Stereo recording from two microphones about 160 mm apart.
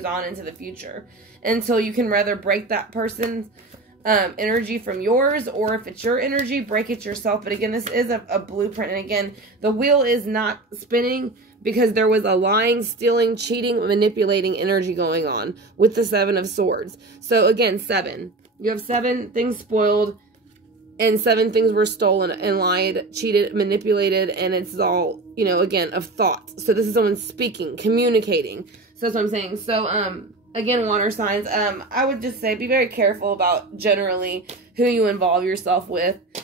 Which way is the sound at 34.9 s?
65° right (ahead or behind).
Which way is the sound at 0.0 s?
65° right (ahead or behind).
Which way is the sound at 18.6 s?
55° right (ahead or behind).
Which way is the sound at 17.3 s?
90° right.